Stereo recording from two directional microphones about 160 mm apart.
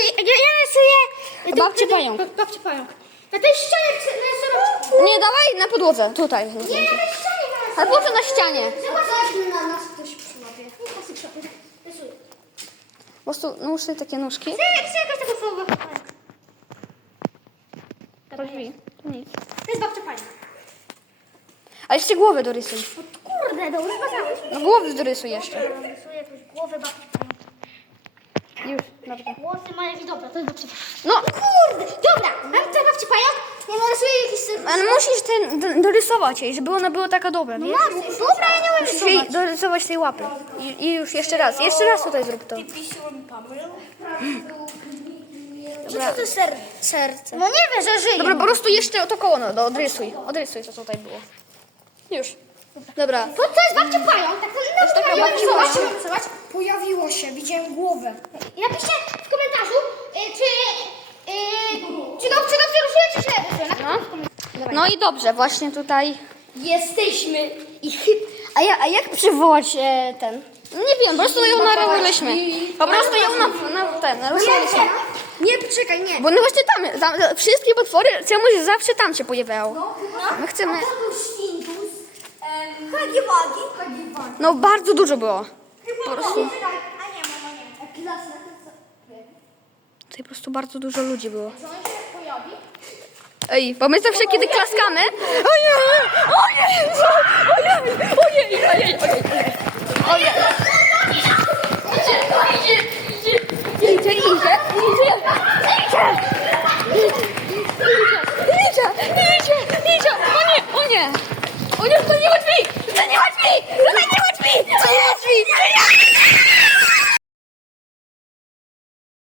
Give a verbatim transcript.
Ja rysuję... Babcie pająk. Babcie pająk. Na tej ścianie narysować. Nie, dawaj na podłodze. Tutaj. Nie, na tej ścianie narysować. Ale po co na ścianie? Zobacz, na nas ktoś przyłapie. Nie, przyłapie. Rysuję. Po prostu nałóż sobie takie nóżki. Chcę jakaś taka słowa. Drzwi. Nic. To jest babcia pająk. Ale jeszcze głowę dorysuj. O kurde, dobrze pasałeś. No głowy dorysuj jeszcze. Rysuję jakąś głowę babci pająk. Już, dobrze. Włosy ma jakieś, dobra, to jest babcia pająk. No kurde, dobra, mam to babci pająk. Ja narysuję jakiś... Ale musisz ten, do, dorysować jej, żeby ona była taka dobra, no, nie? No dobra, ja nie umiem rysować. Musisz dorysować tej łapy. I, I już jeszcze raz, jeszcze raz tutaj zrób to. Dobra. Co to jest ser serce? No nie wiem, że żyje. Dobra, po prostu jeszcze to koło, no, odrysuj. Odrysuj, co tutaj było. Już. Dobra. To, to jest babcia pająk. Tak, to, to jest taka babcia pająk. Pojawiło się, widziałem głowę. Napiszcie w komentarzu, y, czy, y, czy dobrze rysuję, czy źle rysuję. No. No i dobrze, właśnie tutaj jesteśmy. I a, ja, a jak przywołać e, ten? Nie wiem, po prostu ją narysuliśmy. Po prostu ją na, na ten, narysuliśmy. Nie, poczekaj, nie. Bo no właśnie tam, tam wszystkie potwory czemuś zawsze tam się pojawiają. No, my chcemy... A to był świntus, um, hagiwagi, hagiwagi. No bardzo dużo było. Po prostu... A nie, mama, nie. A klasne to co? Tutaj po prostu bardzo dużo ludzi było. Co on się pojawi? Ej, bo my zawsze kiedy klaskamy... Ojej! Ojej! Ojej! Ojej! Ojej! Ojej! Ojej! Idzie, idzie, idzie, idzie, idzie, idzie, idzie, o nie, o nie, o nie, to nie ma drzwi, to nie ma drzwi, to nie ma drzwi, to nie ma drzwi,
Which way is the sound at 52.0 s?
10° left (ahead or behind).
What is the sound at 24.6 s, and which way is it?
Speech, centre (ahead or behind).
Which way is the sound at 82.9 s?
10° right (ahead or behind).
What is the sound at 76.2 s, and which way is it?
A woman's voice, 15° left (ahead or behind).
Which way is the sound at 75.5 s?
90° right.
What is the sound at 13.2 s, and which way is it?
Speech, 20° left (ahead or behind).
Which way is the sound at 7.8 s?
30° left (ahead or behind).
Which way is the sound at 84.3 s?
Centre (ahead or behind).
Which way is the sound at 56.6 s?
75° left (ahead or behind).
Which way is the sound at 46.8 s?
60° left (ahead or behind).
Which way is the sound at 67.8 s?
35° left (ahead or behind).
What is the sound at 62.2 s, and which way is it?
A woman's voice, 10° left (ahead or behind).